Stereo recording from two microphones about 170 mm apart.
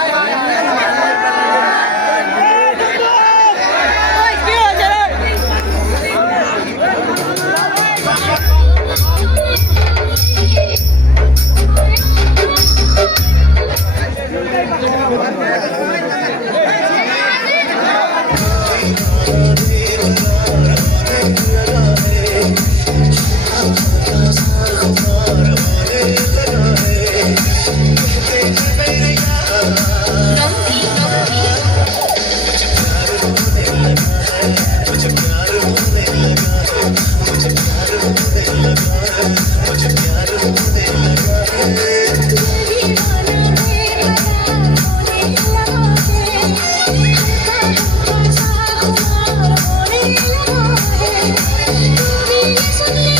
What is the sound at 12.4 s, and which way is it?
Music, 35° right (ahead or behind).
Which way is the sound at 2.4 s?
50° left (ahead or behind).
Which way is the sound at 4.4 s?
Centre (ahead or behind).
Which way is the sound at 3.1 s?
50° left (ahead or behind).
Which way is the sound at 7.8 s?
35° right (ahead or behind).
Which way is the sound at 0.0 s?
25° right (ahead or behind).